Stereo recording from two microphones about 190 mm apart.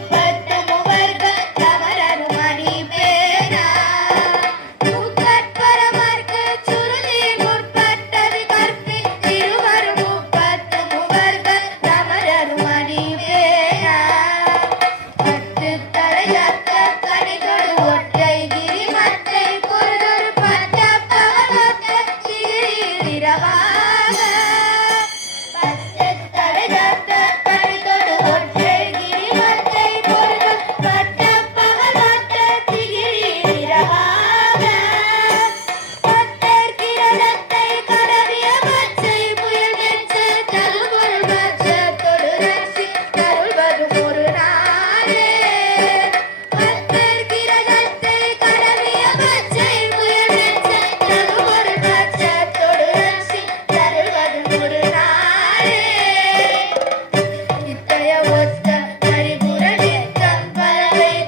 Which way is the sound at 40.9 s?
40° left (ahead or behind).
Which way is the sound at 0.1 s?
35° left (ahead or behind).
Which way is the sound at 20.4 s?
45° left (ahead or behind).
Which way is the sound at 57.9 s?
40° left (ahead or behind).